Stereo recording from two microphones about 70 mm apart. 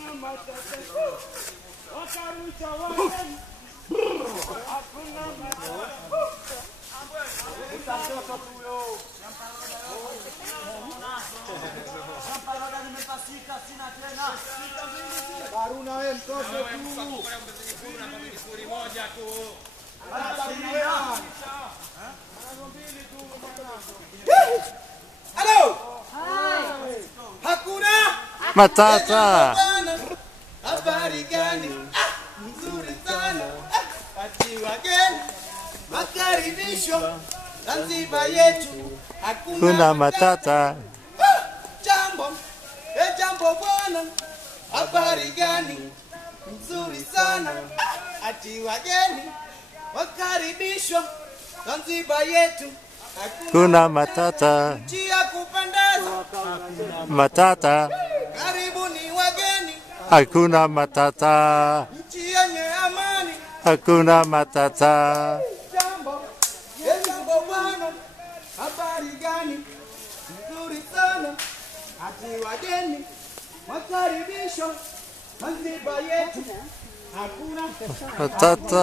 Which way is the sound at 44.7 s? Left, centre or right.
Centre.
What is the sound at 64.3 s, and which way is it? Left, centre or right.
Speech, centre.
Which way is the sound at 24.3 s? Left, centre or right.
Centre.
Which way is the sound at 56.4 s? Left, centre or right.
Left.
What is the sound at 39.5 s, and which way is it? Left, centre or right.
Speech, centre.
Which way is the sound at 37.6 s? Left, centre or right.
Centre.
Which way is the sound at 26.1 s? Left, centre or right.
Left.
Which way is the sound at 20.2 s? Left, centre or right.
Centre.